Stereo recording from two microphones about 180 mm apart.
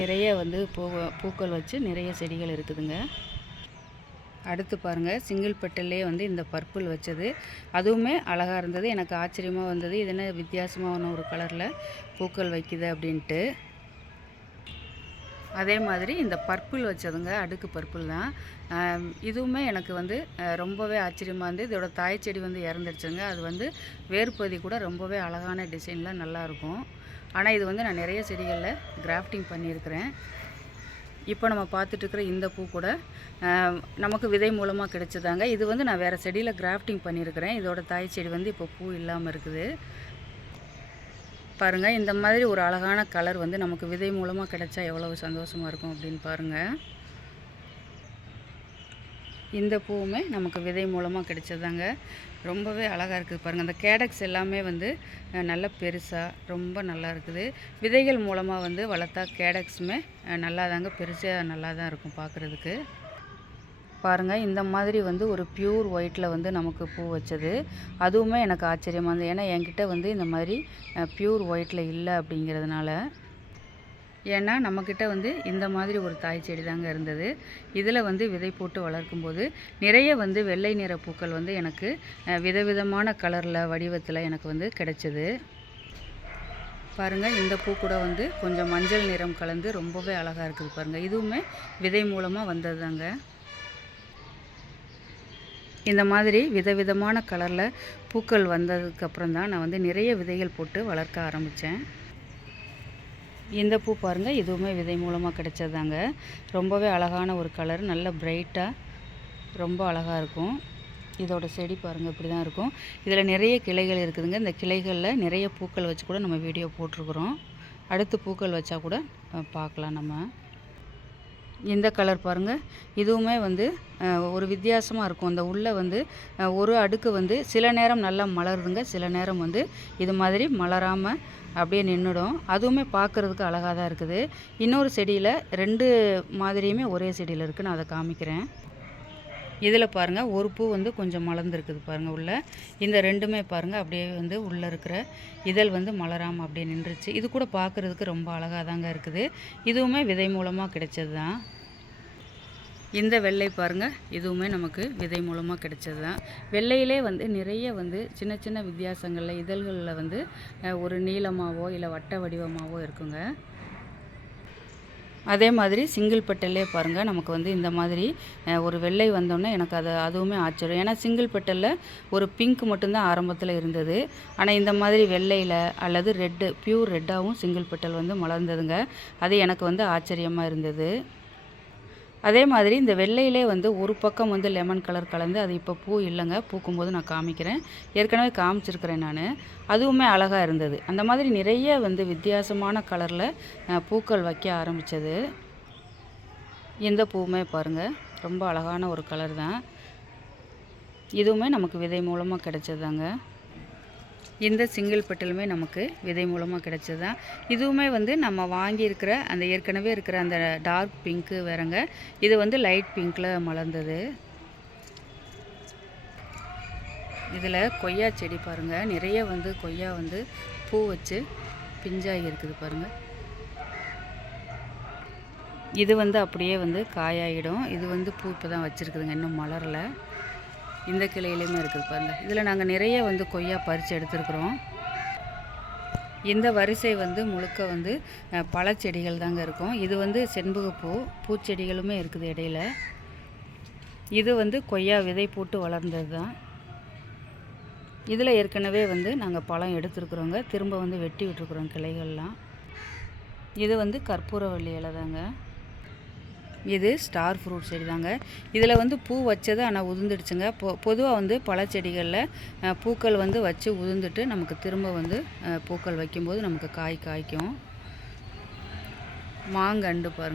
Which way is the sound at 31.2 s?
Centre (ahead or behind).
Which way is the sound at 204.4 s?
Centre (ahead or behind).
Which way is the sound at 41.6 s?
5° right (ahead or behind).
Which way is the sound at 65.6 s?
15° left (ahead or behind).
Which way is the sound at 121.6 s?
10° right (ahead or behind).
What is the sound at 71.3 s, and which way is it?
Speech, 15° left (ahead or behind).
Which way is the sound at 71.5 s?
5° right (ahead or behind).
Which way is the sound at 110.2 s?
5° left (ahead or behind).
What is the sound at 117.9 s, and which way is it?
Speech, 15° right (ahead or behind).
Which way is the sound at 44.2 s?
20° left (ahead or behind).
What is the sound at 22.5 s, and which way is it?
Speech, centre (ahead or behind).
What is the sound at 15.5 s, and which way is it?
Speech, 5° right (ahead or behind).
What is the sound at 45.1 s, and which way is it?
Speech, centre (ahead or behind).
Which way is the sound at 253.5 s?
Centre (ahead or behind).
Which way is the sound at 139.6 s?
5° right (ahead or behind).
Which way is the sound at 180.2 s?
10° right (ahead or behind).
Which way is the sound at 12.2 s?
5° left (ahead or behind).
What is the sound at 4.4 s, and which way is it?
Speech, 5° left (ahead or behind).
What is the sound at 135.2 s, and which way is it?
Speech, 10° right (ahead or behind).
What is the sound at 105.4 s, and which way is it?
A woman's voice, 5° right (ahead or behind).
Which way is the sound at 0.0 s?
Centre (ahead or behind).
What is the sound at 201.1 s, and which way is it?
Speech, 10° right (ahead or behind).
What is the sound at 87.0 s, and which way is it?
Speech, centre (ahead or behind).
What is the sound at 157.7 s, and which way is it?
Speech, 5° left (ahead or behind).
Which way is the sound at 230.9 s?
Centre (ahead or behind).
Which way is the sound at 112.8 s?
10° right (ahead or behind).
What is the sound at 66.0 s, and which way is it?
A woman's voice, 5° right (ahead or behind).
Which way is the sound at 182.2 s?
10° right (ahead or behind).